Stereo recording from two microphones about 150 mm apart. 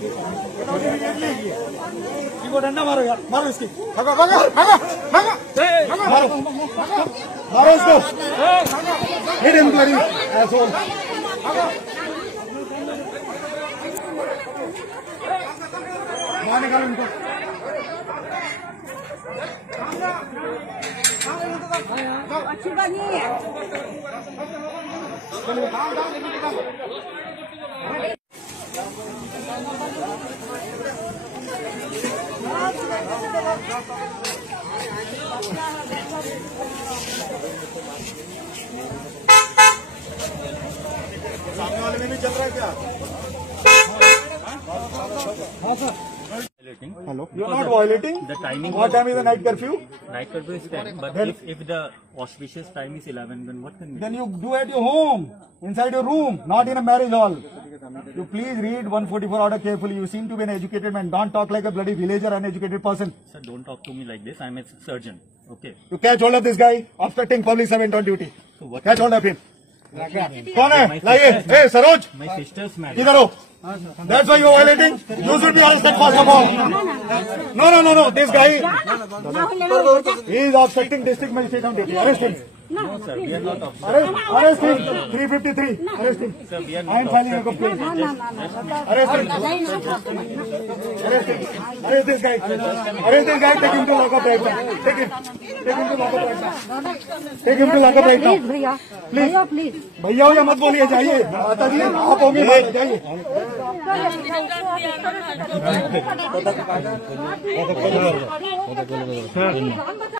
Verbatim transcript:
डंडा मारो यार, मारो इसकी, भागो भागो भागो भागो मारो मारो इसको, हिट हिम ब्लडी एसोल, मार निकालो इनको, अच्छी बात नहीं है। सामने वाले में भी चल रहा है क्या? हाँ sir. Hello. You are not violating the timing. What time is the night curfew? Night curfew is ten. But then, if if the auspicious time is eleven, then what can we do? Then you do at your home, inside your room, not in a marriage hall. You please read one forty-four order carefully. You seem to be an educated man. Don't talk like a bloody villager, uneducated person. Sir, don't talk to me like this. I'm a surgeon. Okay. You catch hold of this guy obstructing public servant on duty. So what? Catch hold of him. कौन है? लाइए, hey Saroj, इधर हो. That's why you are violating. You should be arrested first of all. No, no, no, no. This guy, he is obstructing district magistrate on duty. Arrest him. No, sir, we are not obstructing. Arrest, arrest him. three fifty-three. Arrest him. Sir, we are not. I am filing a complaint. Arrest him. Arrest him. Arrest this guy. Arrest this guy. Take him to lock up right now. Take him. Take him to lock up right now. Take him to lock up right now. Please, please. भैया हो या मत बोलिए, जाइए. माता जी, आप होंगे, जाइए.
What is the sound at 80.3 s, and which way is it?
Speech, 70° right (ahead or behind).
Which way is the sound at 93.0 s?
85° right.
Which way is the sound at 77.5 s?
55° right (ahead or behind).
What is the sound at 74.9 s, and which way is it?
A man's voice, 35° right (ahead or behind).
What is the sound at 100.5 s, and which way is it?
A man's voice, 60° right (ahead or behind).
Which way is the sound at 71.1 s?
40° right (ahead or behind).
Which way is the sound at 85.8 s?
40° right (ahead or behind).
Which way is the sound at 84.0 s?
50° right (ahead or behind).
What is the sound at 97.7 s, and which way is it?
A man's voice, 80° right.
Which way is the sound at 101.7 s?
30° right (ahead or behind).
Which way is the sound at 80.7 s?
50° right (ahead or behind).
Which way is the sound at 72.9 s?
50° right (ahead or behind).